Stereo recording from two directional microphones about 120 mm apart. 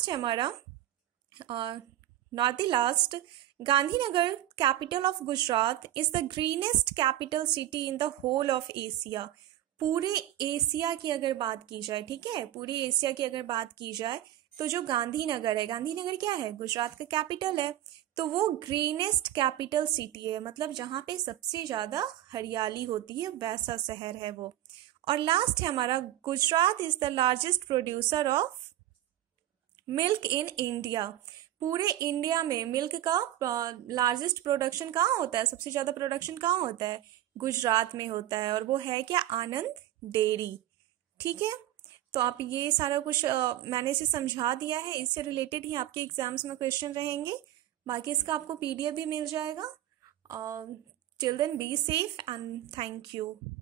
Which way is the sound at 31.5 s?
30° right (ahead or behind).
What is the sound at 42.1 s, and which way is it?
A woman's voice, 35° right (ahead or behind).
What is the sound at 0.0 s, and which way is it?
A woman's voice, 40° right (ahead or behind).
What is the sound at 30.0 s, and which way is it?
A woman's voice, 40° right (ahead or behind).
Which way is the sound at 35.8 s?
30° right (ahead or behind).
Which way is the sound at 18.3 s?
40° right (ahead or behind).